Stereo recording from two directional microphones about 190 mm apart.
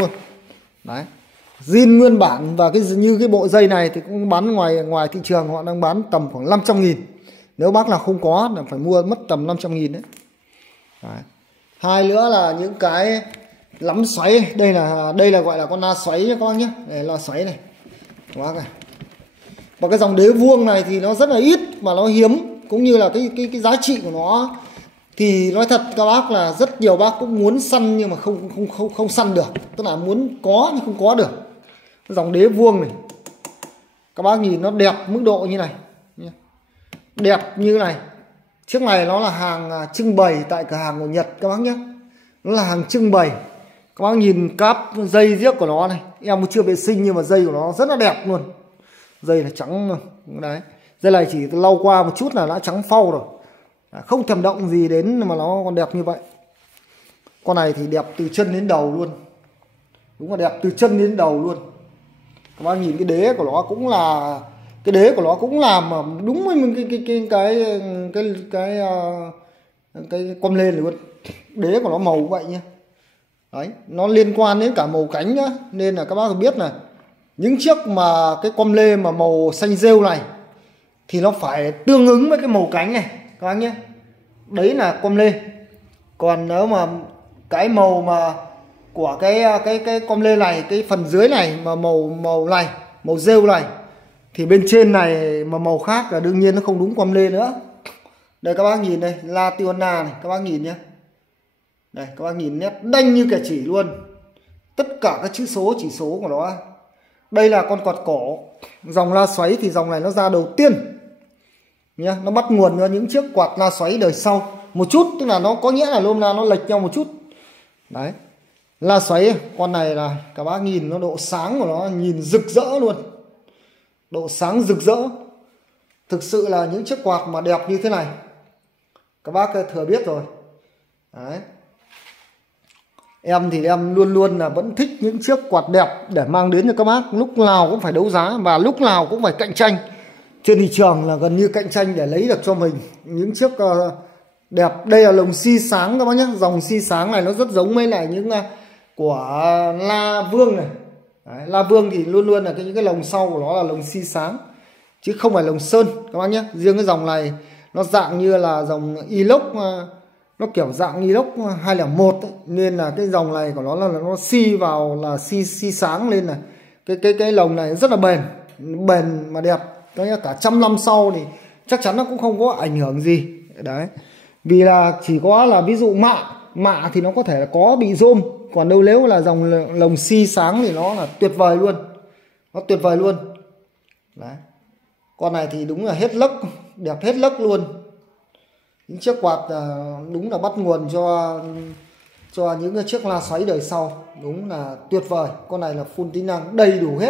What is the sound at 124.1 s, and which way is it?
A man's voice, 5° left (ahead or behind).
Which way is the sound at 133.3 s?
Centre (ahead or behind).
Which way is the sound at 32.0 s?
10° left (ahead or behind).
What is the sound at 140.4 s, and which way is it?
A man's voice, 30° left (ahead or behind).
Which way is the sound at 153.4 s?
5° left (ahead or behind).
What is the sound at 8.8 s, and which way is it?
A man's voice, 20° left (ahead or behind).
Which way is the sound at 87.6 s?
Centre (ahead or behind).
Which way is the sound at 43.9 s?
10° left (ahead or behind).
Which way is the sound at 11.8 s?
35° left (ahead or behind).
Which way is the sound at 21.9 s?
35° left (ahead or behind).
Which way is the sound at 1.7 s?
20° left (ahead or behind).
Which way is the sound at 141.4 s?
15° left (ahead or behind).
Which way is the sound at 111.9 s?
10° left (ahead or behind).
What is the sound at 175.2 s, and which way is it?
A man's voice, 45° left (ahead or behind).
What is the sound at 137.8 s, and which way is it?
Speech, 5° left (ahead or behind).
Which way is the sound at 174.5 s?
45° left (ahead or behind).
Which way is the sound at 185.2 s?
Centre (ahead or behind).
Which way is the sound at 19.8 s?
35° left (ahead or behind).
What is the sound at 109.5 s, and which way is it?
A man's voice, 15° left (ahead or behind).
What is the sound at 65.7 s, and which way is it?
A man's voice, 5° right (ahead or behind).